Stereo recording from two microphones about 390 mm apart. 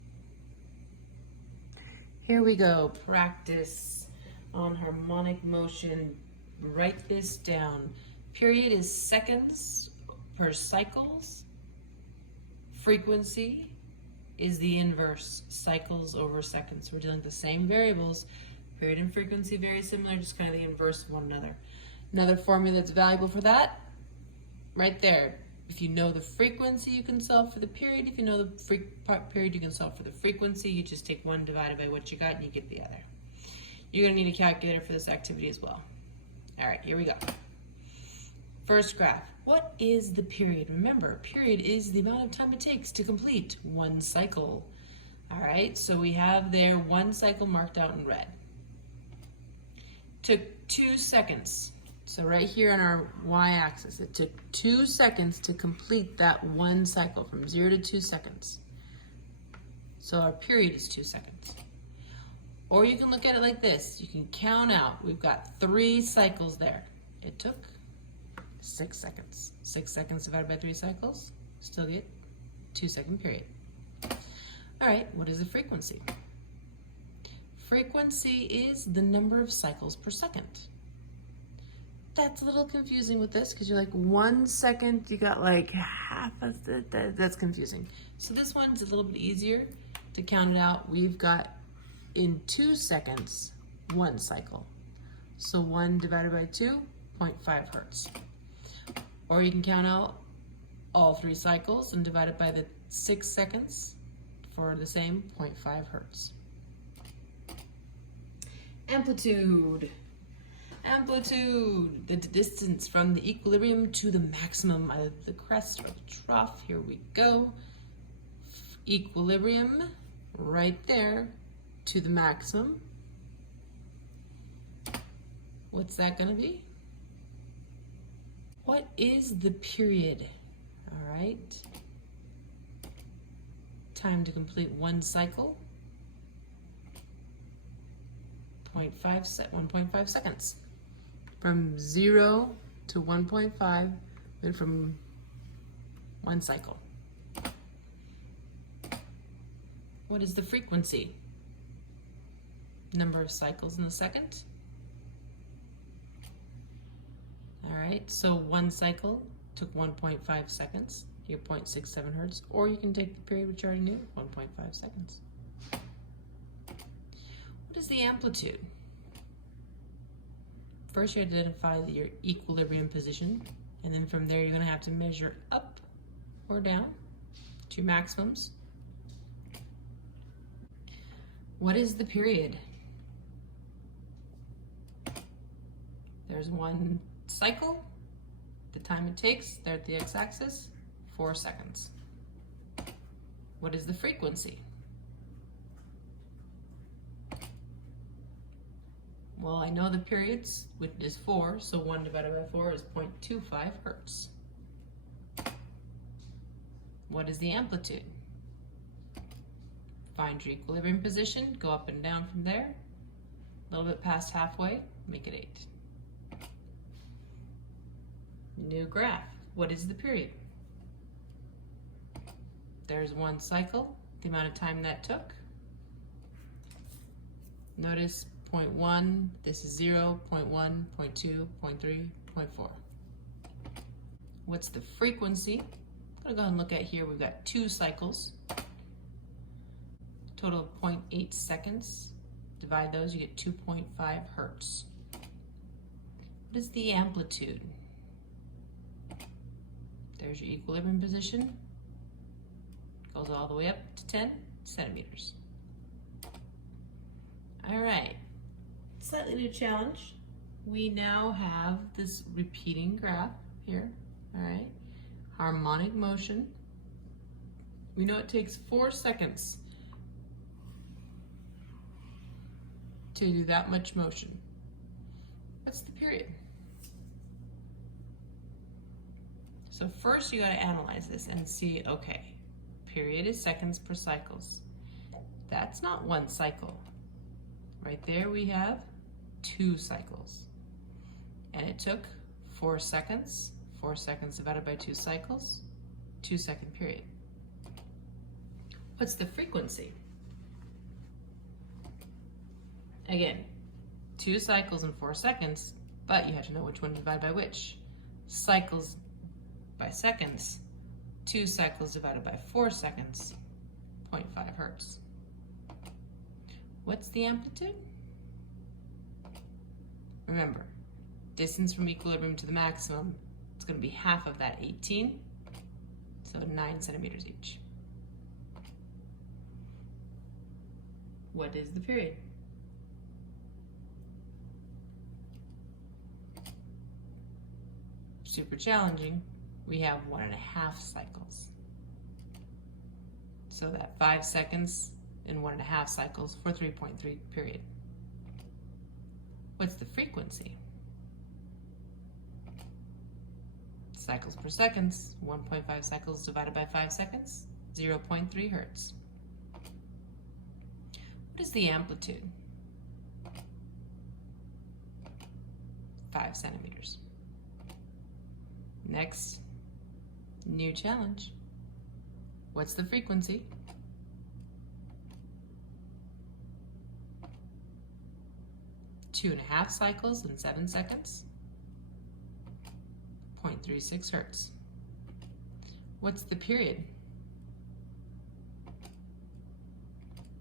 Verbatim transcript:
Here we go, practice on harmonic motion. Write this down. Period is seconds per cycles. Frequency is the inverse, cycles over seconds. We're dealing with the same variables. Period and frequency very similar, just kind of the inverse of one another. Another formula that's valuable for that, right there. If you know the frequency, you can solve for the period. If you know the free period, you can solve for the frequency. You just take one divided by what you got and you get the other. You're gonna need a calculator for this activity as well. All right, here we go. First graph, what is the period? Remember, period is the amount of time it takes to complete one cycle. All right, so we have there one cycle marked out in red. Took two seconds. So right here on our y-axis, it took two seconds to complete that one cycle, from zero to two seconds. So our period is two seconds. Or you can look at it like this. You can count out. We've got three cycles there. It took six seconds. Six seconds divided by three cycles, still get two second period. All right, what is the frequency? Frequency is the number of cycles per second. That's a little confusing with this because you're like one second, you got like half of the, that, that's confusing. So this one's a little bit easier to count it out. We've got in two seconds, one cycle. So one divided by two, zero point five hertz. Or you can count out all three cycles and divide it by the six seconds for the same zero point five hertz. Amplitude. Amplitude, the distance from the equilibrium to the maximum, either the crest or the trough. Here we go. Equilibrium, right there, to the maximum. What's that gonna be? What is the period? All right. Time to complete one cycle. one point five seconds. From zero to one point five, went from one cycle. What is the frequency? Number of cycles in a second. All right, so one cycle took one point five seconds, you get zero point six seven hertz, or you can take the period which you already knew, one point five seconds. What is the amplitude? First, you identify your equilibrium position, and then from there, you're gonna have to measure up or down to your maximums. What is the period? There's one cycle, the time it takes, there at the x-axis, four seconds. What is the frequency? Well, I know the periods, which is four, so one divided by four is zero point two five hertz. What is the amplitude? Find your equilibrium position, go up and down from there, a little bit past halfway, make it eight. New graph. What is the period? There's one cycle, the amount of time that took. Notice zero point one, this is zero, zero point one, zero point two, zero point three, zero point four. What's the frequency? I'm gonna go ahead and look at here, we've got two cycles. Total of zero point eight seconds. Divide those, you get two point five hertz. What is the amplitude? There's your equilibrium position. Goes all the way up to ten centimeters. All right, slightly new challenge. We now have this repeating graph here, all right? Harmonic motion. We know it takes four seconds to do that much motion. What's the period? So first you gotta analyze this and see, okay, period is seconds per cycles. That's not one cycle. Right there we have two cycles. And it took four seconds, four seconds divided by two cycles, two second period. What's the frequency? Again, two cycles in four seconds, but you have to know which one to divide by which. Cycles by seconds, two cycles divided by four seconds, zero point five hertz. What's the amplitude? Remember, distance from equilibrium to the maximum, it's going to be half of that eighteen, so nine centimeters each. What is the period? Super challenging. We have one and a half cycles. So that five seconds in one and a half cycles for three point three period. What's the frequency? Cycles per seconds, one point five cycles divided by five seconds, zero point three hertz. What is the amplitude? Five centimeters. Next, new challenge. What's the frequency? Two and a half cycles in seven seconds, zero point three six hertz. What's the period?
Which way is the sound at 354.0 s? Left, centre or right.
Centre.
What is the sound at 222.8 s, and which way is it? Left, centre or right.
Speech, centre.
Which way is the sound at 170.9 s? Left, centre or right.
Centre.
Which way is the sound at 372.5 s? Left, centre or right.
Centre.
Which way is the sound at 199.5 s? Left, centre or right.
Centre.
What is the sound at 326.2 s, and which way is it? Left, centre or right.
A woman's voice, centre.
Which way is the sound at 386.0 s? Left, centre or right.
Centre.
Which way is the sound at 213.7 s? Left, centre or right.
Centre.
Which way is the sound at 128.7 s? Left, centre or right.
Centre.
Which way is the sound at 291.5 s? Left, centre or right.
Centre.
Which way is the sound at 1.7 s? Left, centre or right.
Centre.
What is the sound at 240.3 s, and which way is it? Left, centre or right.
Speech, centre.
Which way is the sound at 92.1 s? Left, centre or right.
Centre.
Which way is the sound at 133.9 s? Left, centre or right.
Centre.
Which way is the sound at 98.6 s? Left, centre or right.
Centre.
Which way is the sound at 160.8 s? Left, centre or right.
Centre.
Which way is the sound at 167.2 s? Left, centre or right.
Centre.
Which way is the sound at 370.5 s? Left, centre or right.
Centre.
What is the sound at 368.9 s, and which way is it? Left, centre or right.
A woman's voice, centre.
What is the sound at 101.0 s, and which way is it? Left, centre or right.
Speech, centre.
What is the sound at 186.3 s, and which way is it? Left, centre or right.
Speech, centre.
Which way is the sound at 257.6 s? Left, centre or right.
Centre.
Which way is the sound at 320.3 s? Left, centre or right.
Centre.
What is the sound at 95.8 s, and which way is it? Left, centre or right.
Speech, centre.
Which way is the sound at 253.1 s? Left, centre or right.
Centre.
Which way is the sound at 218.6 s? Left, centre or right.
Centre.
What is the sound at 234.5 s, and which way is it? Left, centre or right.
Speech, centre.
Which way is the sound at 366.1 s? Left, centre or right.
Centre.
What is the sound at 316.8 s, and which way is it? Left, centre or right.
A woman's voice, centre.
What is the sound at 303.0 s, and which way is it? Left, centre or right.
A woman's voice, centre.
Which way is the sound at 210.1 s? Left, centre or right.
Centre.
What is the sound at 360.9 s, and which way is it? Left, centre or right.
Whispering, centre.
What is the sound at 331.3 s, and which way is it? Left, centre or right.
A woman's voice, centre.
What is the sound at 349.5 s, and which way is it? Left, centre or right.
A woman's voice, centre.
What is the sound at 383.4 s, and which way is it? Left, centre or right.
A woman's voice, centre.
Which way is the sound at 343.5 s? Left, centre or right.
Centre.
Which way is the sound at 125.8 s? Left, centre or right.
Centre.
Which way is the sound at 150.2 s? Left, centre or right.
Centre.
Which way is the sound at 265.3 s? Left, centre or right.
Centre.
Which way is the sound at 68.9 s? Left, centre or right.
Centre.